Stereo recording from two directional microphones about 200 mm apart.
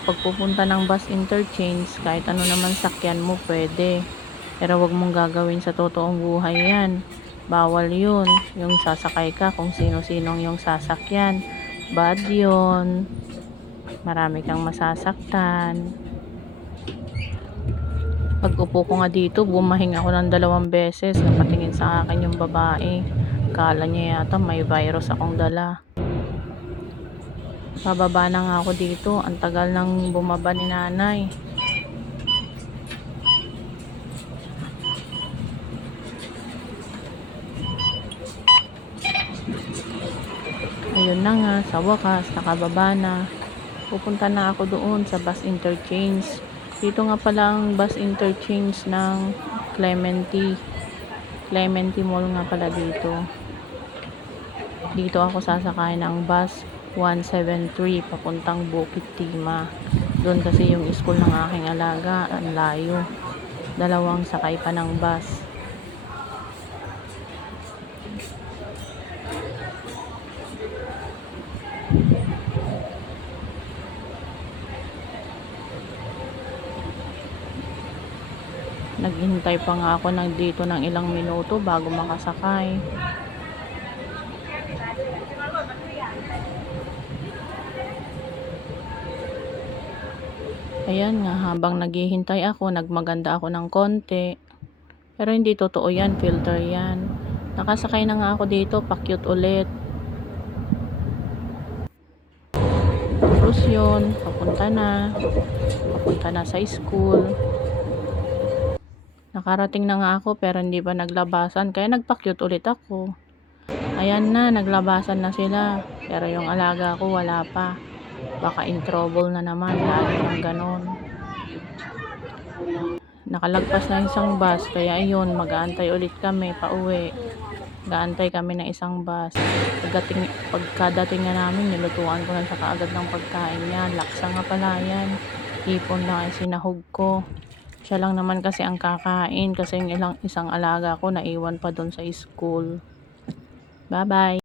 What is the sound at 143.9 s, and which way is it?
Speech, 30° left (ahead or behind).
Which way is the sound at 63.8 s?
30° left (ahead or behind).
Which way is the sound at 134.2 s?
30° left (ahead or behind).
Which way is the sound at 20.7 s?
30° left (ahead or behind).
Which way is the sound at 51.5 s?
30° left (ahead or behind).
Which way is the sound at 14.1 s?
35° left (ahead or behind).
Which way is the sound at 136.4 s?
25° left (ahead or behind).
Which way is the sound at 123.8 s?
25° left (ahead or behind).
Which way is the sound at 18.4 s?
30° left (ahead or behind).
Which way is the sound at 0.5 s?
30° left (ahead or behind).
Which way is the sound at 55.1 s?
30° left (ahead or behind).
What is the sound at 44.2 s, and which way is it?
Speech, 30° left (ahead or behind).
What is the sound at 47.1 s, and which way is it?
Speech, 30° left (ahead or behind).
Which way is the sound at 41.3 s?
30° left (ahead or behind).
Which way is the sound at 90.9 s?
25° left (ahead or behind).